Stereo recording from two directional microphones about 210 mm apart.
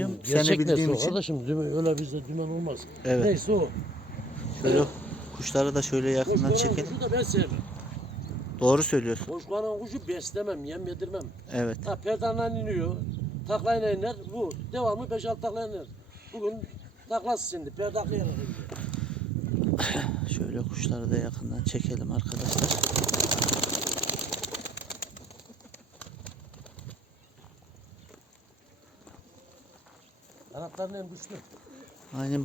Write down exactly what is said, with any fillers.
Seni bildiğim için. Arkadaşım dümen, öyle bizde dümen olmaz. Evet. Neyse o. Şöyle kuşları da şöyle yakından çekelim. Kuşu da ben sevmem. Doğru söylüyorsun. Koşkanan kuşu beslemem, yem yedirmem. Evet. Ha, perdandan iniyor, taklayla iner, bu devamlı beş altı taklayla iner. Bugün taklası şimdi, perdaklı iner. Şöyle kuşları da yakından çekelim arkadaşlar. Kanatların en güçlü. Aynen.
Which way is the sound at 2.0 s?
40° right (ahead or behind).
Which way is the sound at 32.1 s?
5° left (ahead or behind).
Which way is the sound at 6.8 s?
50° right (ahead or behind).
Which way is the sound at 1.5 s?
20° right (ahead or behind).